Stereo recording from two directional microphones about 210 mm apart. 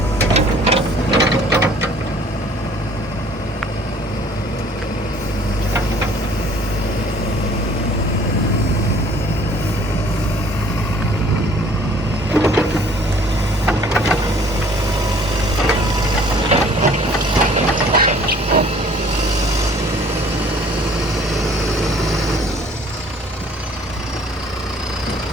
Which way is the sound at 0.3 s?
30° right (ahead or behind).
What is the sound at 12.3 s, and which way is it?
Vehicle, 10° right (ahead or behind).